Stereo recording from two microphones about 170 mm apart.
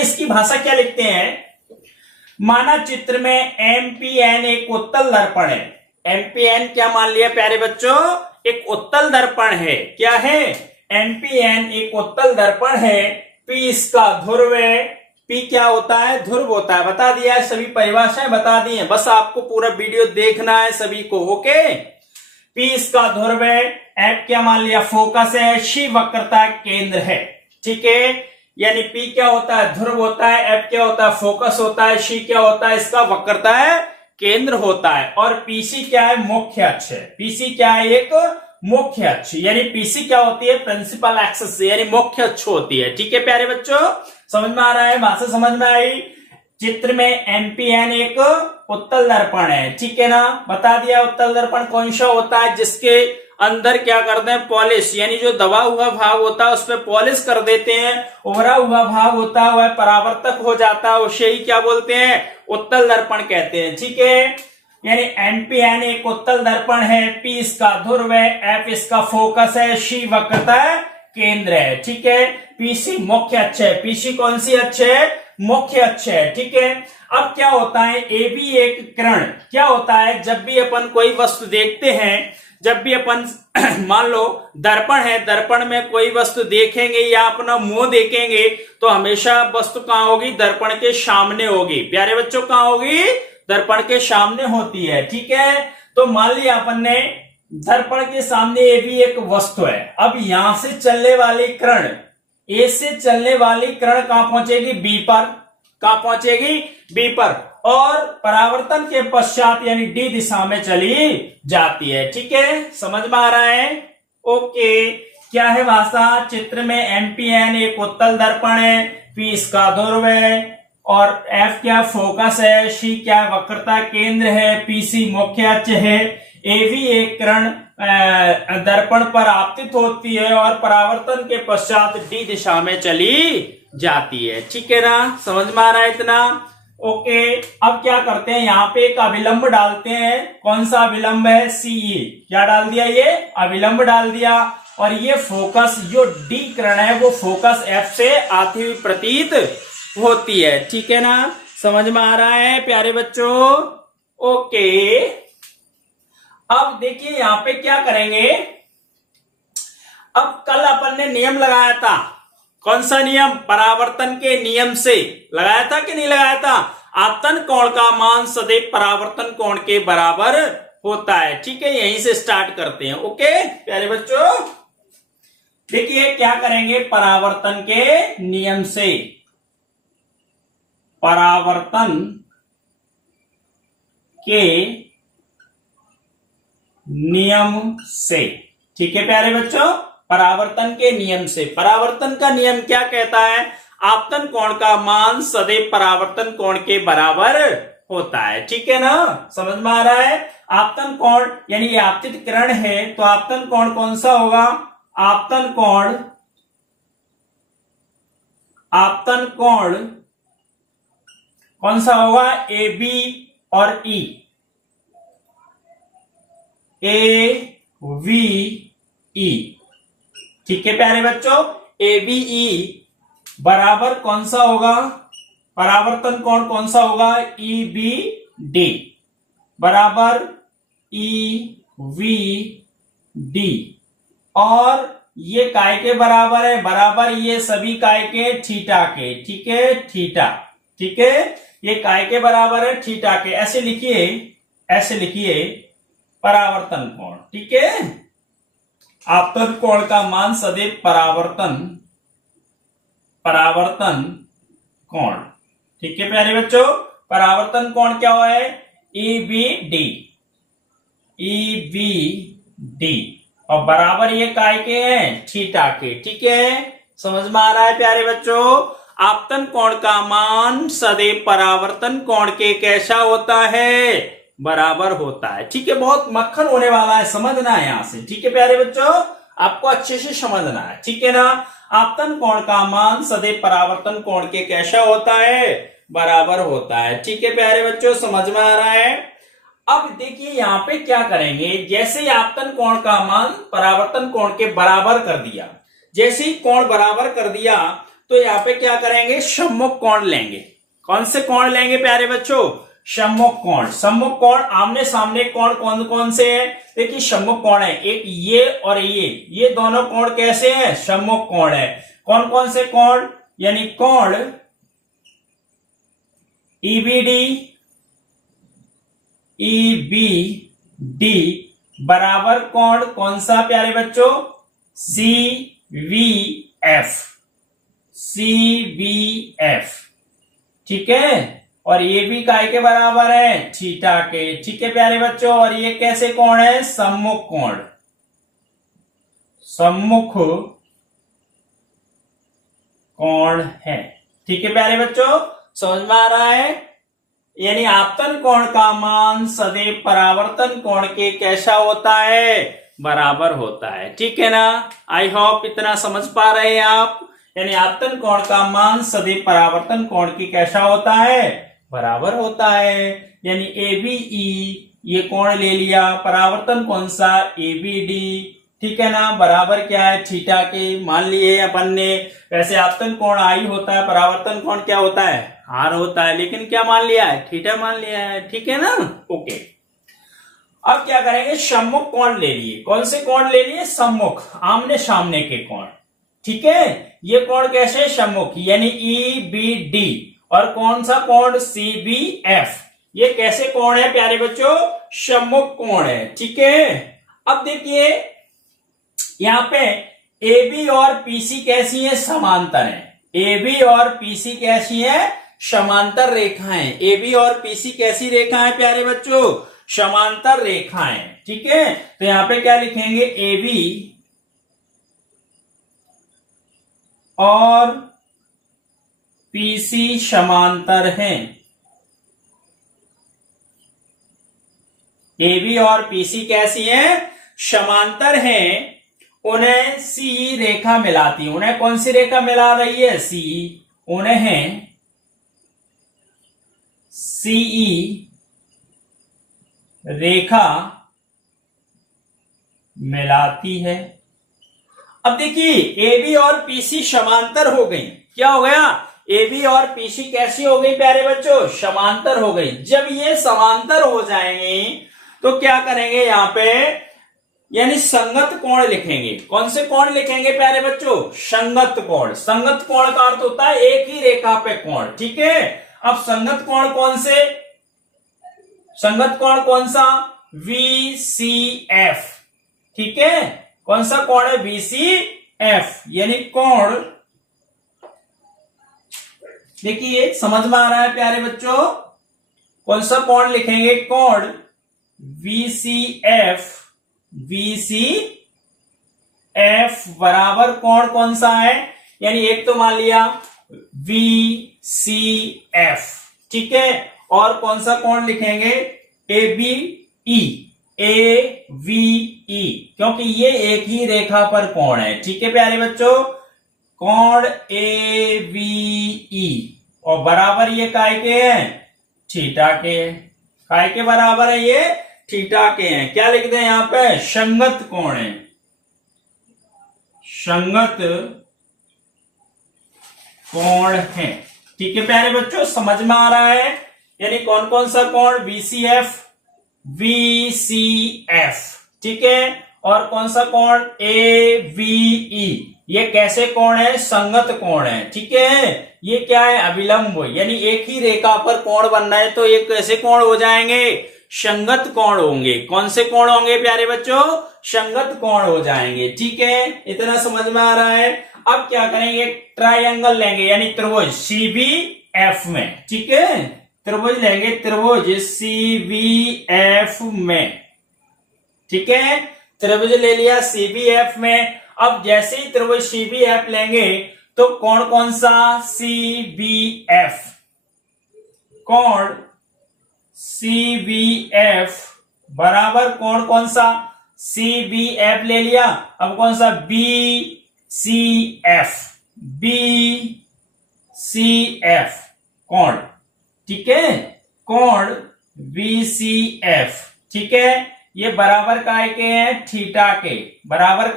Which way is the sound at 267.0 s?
20° left (ahead or behind).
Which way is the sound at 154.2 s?
5° left (ahead or behind).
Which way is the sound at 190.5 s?
35° left (ahead or behind).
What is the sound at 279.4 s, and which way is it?
Speech, 20° left (ahead or behind).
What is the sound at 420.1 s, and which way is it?
Speech, 15° left (ahead or behind).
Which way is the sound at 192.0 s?
25° left (ahead or behind).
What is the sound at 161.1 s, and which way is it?
Speech, 20° left (ahead or behind).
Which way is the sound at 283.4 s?
25° left (ahead or behind).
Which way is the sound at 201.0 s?
15° left (ahead or behind).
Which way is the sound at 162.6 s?
5° right (ahead or behind).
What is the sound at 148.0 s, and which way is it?
Speech, 10° left (ahead or behind).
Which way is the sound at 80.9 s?
5° left (ahead or behind).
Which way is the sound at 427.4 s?
45° left (ahead or behind).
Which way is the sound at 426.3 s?
35° left (ahead or behind).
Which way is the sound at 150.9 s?
40° left (ahead or behind).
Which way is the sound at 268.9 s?
Centre (ahead or behind).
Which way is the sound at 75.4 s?
15° left (ahead or behind).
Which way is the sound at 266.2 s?
25° left (ahead or behind).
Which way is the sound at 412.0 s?
15° left (ahead or behind).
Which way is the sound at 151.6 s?
55° left (ahead or behind).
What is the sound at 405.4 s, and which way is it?
Speech, 25° left (ahead or behind).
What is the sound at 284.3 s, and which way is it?
Speech, 40° left (ahead or behind).